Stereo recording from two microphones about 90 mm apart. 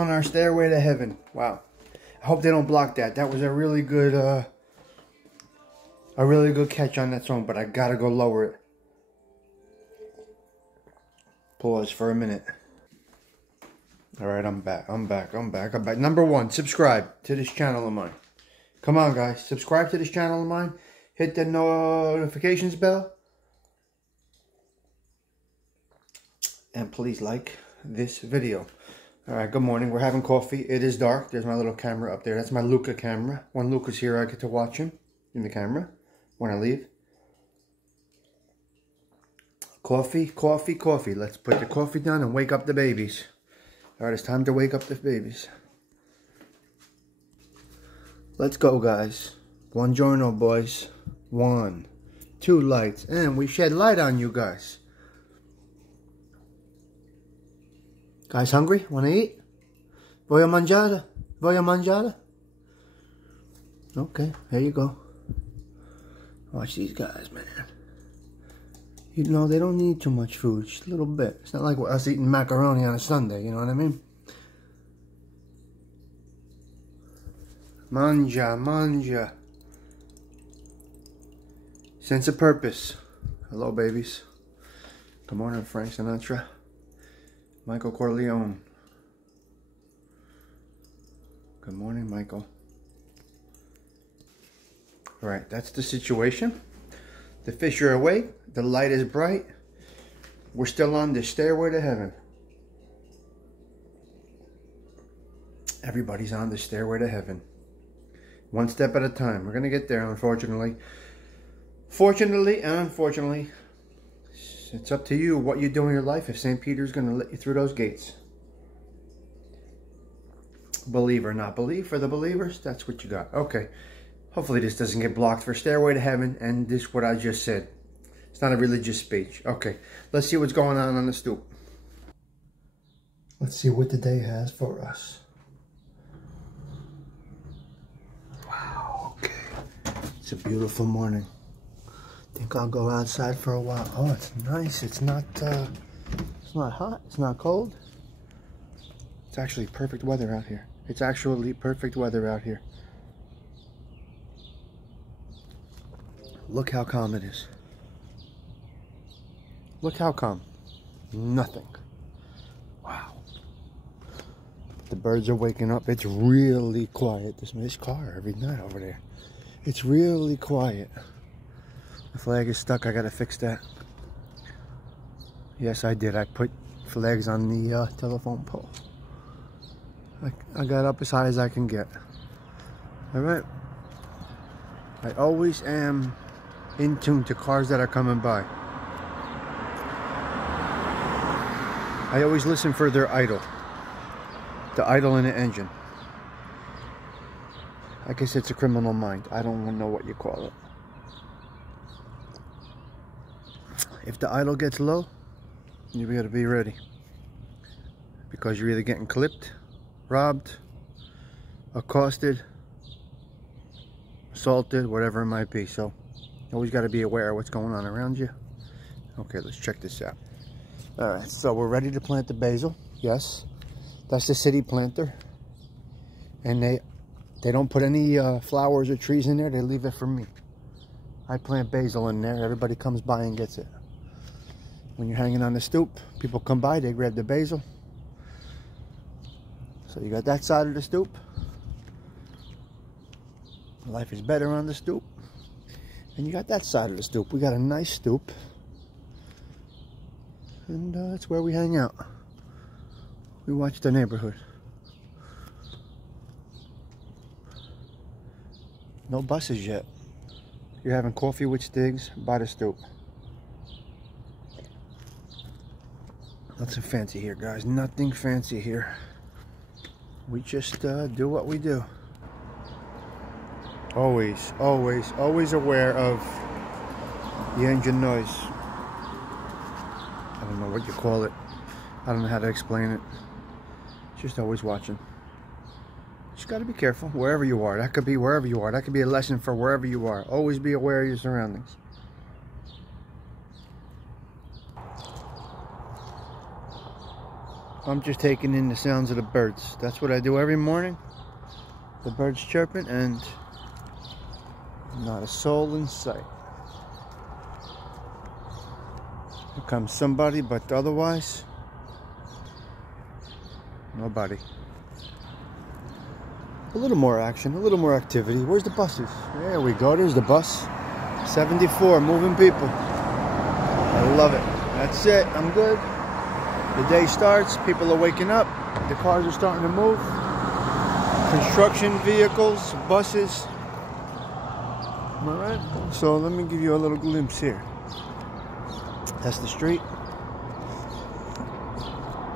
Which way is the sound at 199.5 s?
Centre (ahead or behind).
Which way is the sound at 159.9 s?
30° left (ahead or behind).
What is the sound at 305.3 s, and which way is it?
Speech, 40° left (ahead or behind).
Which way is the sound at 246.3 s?
60° left (ahead or behind).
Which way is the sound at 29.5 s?
20° left (ahead or behind).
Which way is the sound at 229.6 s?
40° left (ahead or behind).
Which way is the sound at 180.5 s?
25° left (ahead or behind).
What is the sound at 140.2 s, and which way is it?
Speech, 50° left (ahead or behind).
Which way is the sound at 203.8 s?
15° left (ahead or behind).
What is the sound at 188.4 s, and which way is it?
Vehicle, 20° right (ahead or behind).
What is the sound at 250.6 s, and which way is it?
Speech, 45° left (ahead or behind).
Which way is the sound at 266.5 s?
10° left (ahead or behind).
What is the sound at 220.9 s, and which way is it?
Speech, 45° left (ahead or behind).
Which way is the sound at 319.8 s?
90° left.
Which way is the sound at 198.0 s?
15° left (ahead or behind).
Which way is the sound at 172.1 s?
30° left (ahead or behind).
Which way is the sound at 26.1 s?
15° left (ahead or behind).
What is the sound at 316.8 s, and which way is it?
Speech, 45° left (ahead or behind).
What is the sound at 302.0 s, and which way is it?
Speech, 20° left (ahead or behind).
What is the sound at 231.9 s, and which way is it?
Speech, 20° left (ahead or behind).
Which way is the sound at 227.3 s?
55° left (ahead or behind).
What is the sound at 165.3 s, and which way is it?
Speech, 40° left (ahead or behind).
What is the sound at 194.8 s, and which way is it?
Speech, 10° left (ahead or behind).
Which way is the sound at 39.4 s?
20° left (ahead or behind).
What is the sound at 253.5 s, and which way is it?
Speech, 20° left (ahead or behind).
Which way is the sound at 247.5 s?
50° left (ahead or behind).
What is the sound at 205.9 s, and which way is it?
Speech, 15° left (ahead or behind).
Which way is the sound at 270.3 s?
10° left (ahead or behind).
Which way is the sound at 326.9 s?
30° left (ahead or behind).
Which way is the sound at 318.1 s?
70° left (ahead or behind).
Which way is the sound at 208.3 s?
15° left (ahead or behind).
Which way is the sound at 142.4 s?
20° right (ahead or behind).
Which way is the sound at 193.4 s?
5° right (ahead or behind).